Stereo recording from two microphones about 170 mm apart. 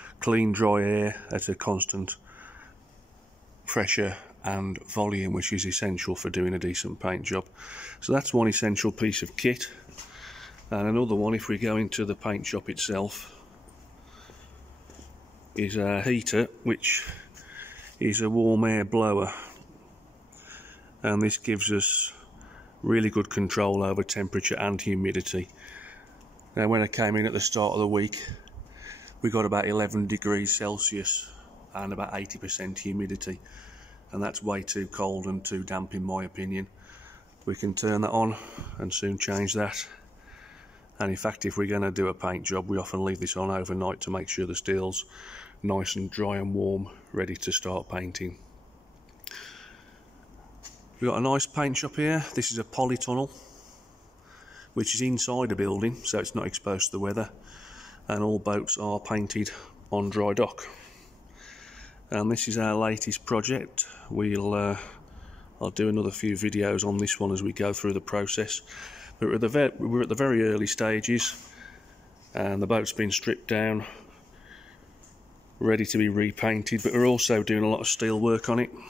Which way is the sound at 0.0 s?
10° right (ahead or behind).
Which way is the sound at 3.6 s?
5° right (ahead or behind).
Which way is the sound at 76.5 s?
Centre (ahead or behind).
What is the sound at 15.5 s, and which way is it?
Speech, 5° left (ahead or behind).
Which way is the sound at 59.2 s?
Centre (ahead or behind).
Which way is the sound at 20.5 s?
10° right (ahead or behind).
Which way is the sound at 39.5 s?
5° right (ahead or behind).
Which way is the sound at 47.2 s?
5° right (ahead or behind).